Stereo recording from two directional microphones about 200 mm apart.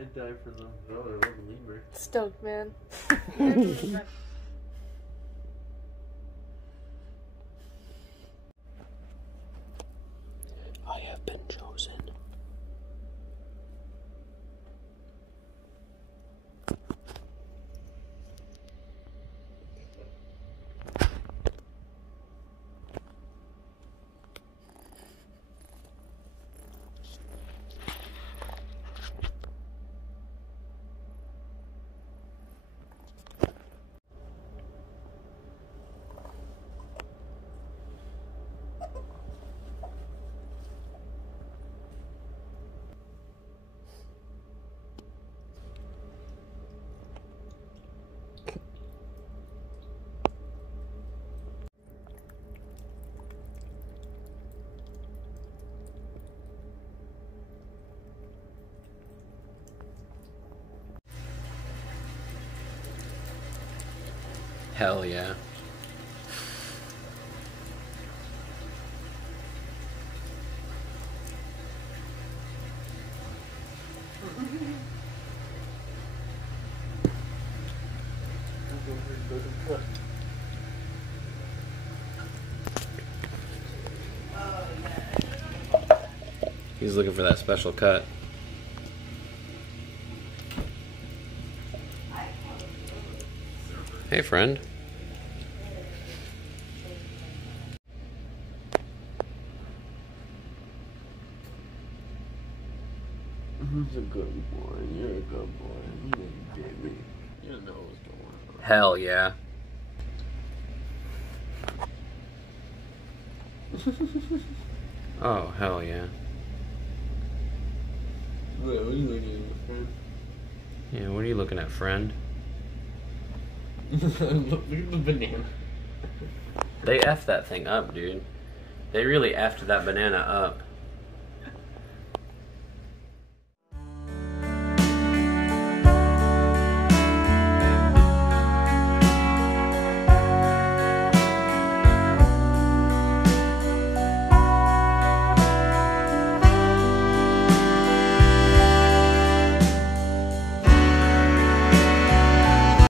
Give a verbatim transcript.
I die for them. No, I love a lemur. Stoked, man. I have been chosen. Hell yeah. He's looking for that special cut. Hey, friend. Who's a good boy? You're a good boy. You didn't get me. You don't know what's going on. Hell yeah. Oh, hell yeah. Wait, what are you looking at, friend? Yeah, what are you looking at, friend? Look, look at the banana. They effed that thing up, dude. They really effed that banana up.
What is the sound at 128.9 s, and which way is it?
Speech, 5° right (ahead or behind).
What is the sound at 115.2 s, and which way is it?
Speech, centre (ahead or behind).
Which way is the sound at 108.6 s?
15° left (ahead or behind).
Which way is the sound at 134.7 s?
Centre (ahead or behind).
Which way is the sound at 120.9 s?
5° left (ahead or behind).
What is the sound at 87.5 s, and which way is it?
Speech, 15° right (ahead or behind).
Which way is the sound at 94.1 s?
20° left (ahead or behind).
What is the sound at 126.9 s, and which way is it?
Speech, 10° left (ahead or behind).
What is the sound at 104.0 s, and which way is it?
Speech, 30° left (ahead or behind).